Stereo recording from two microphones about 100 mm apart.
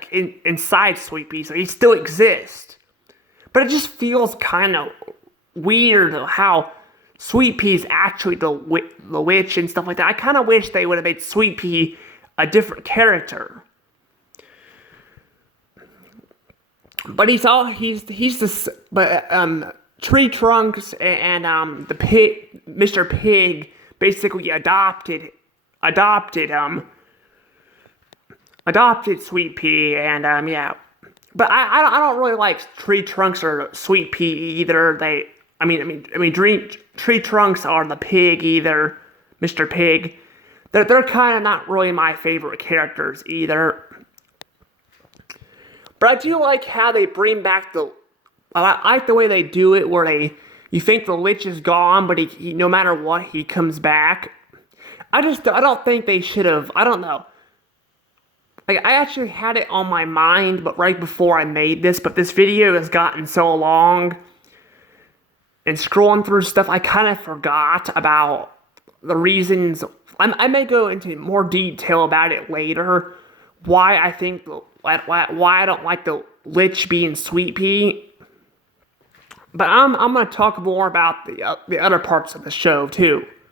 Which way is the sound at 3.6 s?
50° right (ahead or behind).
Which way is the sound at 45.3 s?
40° right (ahead or behind).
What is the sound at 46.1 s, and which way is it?
Speech, 65° right (ahead or behind).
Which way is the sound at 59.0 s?
55° right (ahead or behind).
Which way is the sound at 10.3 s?
45° right (ahead or behind).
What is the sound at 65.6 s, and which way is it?
Speech, 35° right (ahead or behind).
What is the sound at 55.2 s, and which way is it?
Speech, 60° right (ahead or behind).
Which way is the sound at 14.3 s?
15° right (ahead or behind).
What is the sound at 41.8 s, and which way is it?
Speech, 40° right (ahead or behind).